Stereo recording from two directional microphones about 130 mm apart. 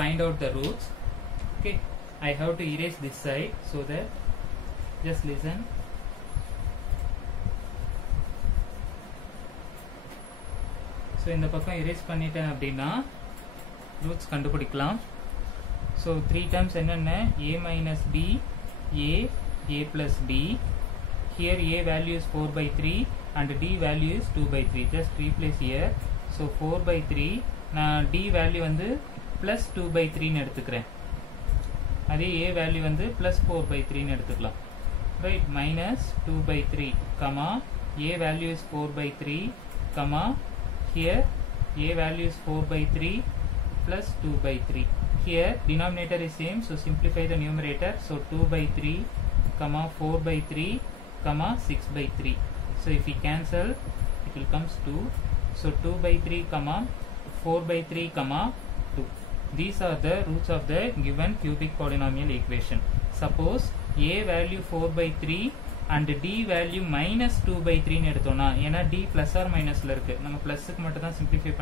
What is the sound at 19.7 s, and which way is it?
Speech, 10° right (ahead or behind).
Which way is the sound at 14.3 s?
5° left (ahead or behind).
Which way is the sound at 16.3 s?
15° right (ahead or behind).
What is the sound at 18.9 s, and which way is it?
Speech, 35° left (ahead or behind).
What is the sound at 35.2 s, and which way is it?
Speech, 15° right (ahead or behind).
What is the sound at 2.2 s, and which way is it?
Speech, 10° right (ahead or behind).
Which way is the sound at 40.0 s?
10° right (ahead or behind).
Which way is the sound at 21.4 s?
15° right (ahead or behind).